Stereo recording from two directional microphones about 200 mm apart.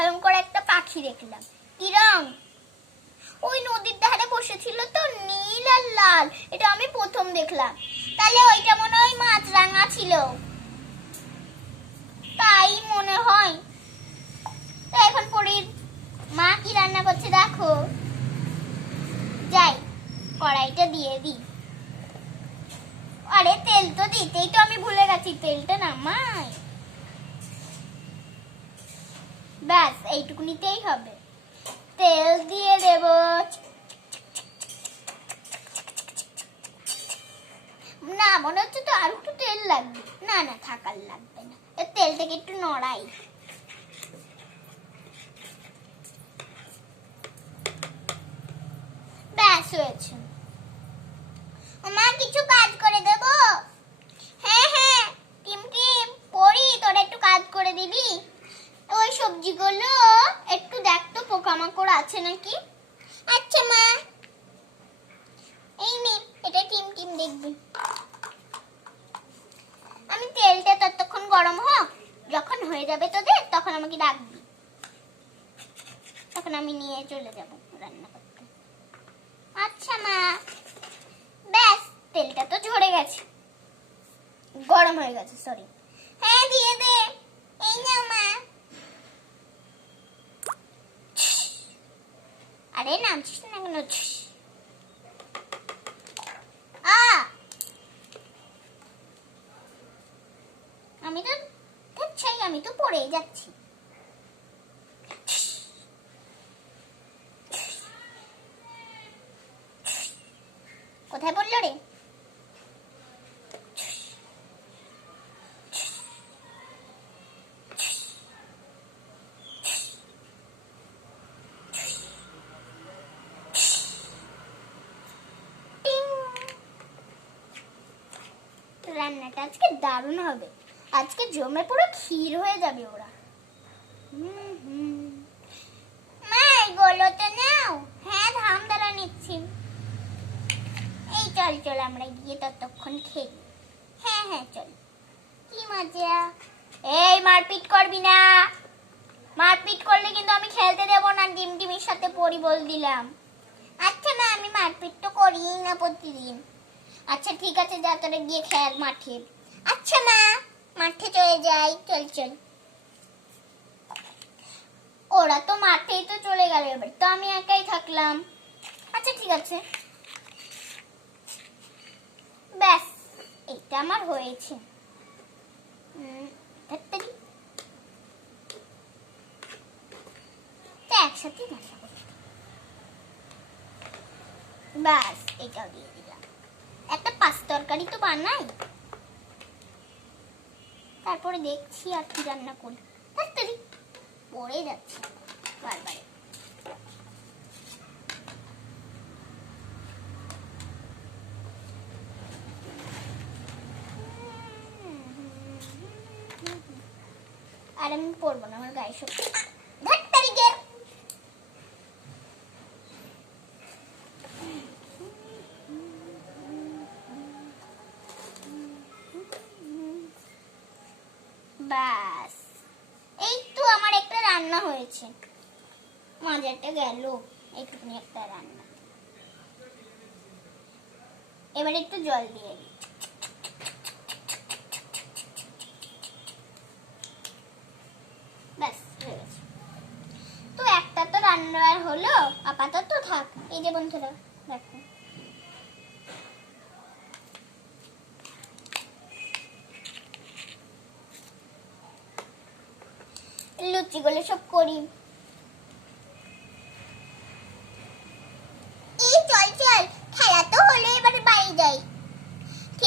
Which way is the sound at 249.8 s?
Centre (ahead or behind).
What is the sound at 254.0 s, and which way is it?
A woman's voice, 10° left (ahead or behind).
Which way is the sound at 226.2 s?
30° right (ahead or behind).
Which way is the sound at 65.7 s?
Centre (ahead or behind).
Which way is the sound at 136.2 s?
10° right (ahead or behind).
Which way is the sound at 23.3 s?
10° right (ahead or behind).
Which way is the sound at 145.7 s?
10° right (ahead or behind).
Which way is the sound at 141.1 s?
10° right (ahead or behind).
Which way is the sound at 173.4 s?
10° right (ahead or behind).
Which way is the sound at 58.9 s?
5° left (ahead or behind).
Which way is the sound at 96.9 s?
5° right (ahead or behind).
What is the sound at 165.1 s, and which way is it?
A child's voice, 10° right (ahead or behind).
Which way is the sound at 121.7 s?
10° right (ahead or behind).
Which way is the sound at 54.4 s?
5° right (ahead or behind).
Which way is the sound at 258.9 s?
15° right (ahead or behind).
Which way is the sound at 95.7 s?
10° left (ahead or behind).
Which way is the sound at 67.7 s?
20° left (ahead or behind).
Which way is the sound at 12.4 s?
10° right (ahead or behind).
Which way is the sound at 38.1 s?
10° right (ahead or behind).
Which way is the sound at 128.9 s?
5° right (ahead or behind).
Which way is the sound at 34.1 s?
10° right (ahead or behind).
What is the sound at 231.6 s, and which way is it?
A woman's voice, 20° right (ahead or behind).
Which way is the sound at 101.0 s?
10° right (ahead or behind).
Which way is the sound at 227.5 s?
20° right (ahead or behind).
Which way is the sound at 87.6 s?
10° right (ahead or behind).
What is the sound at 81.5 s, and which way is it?
A child's voice, 5° right (ahead or behind).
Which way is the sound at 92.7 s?
10° right (ahead or behind).